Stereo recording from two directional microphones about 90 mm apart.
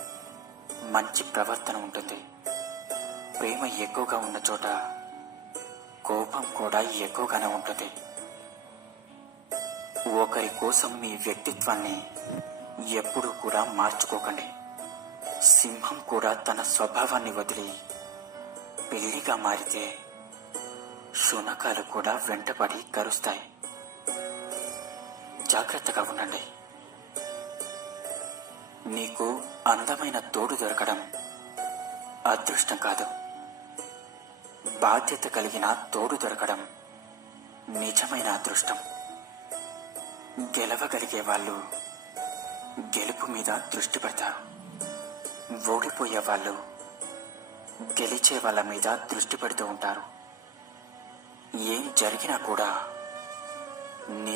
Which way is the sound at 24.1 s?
45° right (ahead or behind).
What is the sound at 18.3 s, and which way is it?
A man's voice, 45° right (ahead or behind).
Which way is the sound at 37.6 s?
40° right (ahead or behind).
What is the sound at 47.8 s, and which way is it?
Speech, 45° right (ahead or behind).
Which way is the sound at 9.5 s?
40° right (ahead or behind).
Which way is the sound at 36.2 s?
40° right (ahead or behind).